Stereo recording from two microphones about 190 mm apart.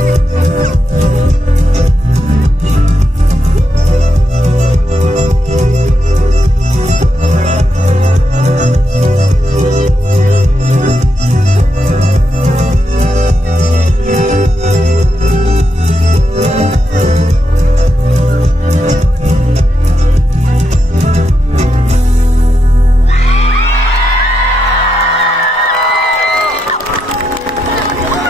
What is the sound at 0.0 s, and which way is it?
Music, 40° right (ahead or behind).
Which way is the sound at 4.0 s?
40° right (ahead or behind).